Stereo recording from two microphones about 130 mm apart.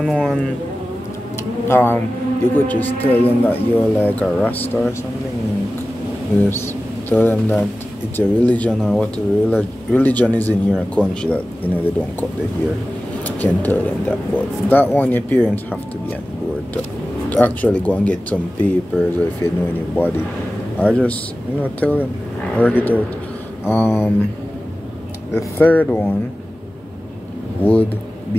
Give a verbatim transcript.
on, um, you could just tell them that you're like a Rasta or something. Just tell them that it's a religion or what a religion is in your country, that, you know, they don't cut their hair. You can tell them that. But that one, your parents have to be on board to, to actually go and get some papers, or if you know anybody, or just, you know, tell them, work it out. Um, the third one would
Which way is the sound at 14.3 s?
15° left (ahead or behind).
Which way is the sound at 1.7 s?
15° left (ahead or behind).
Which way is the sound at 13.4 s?
15° left (ahead or behind).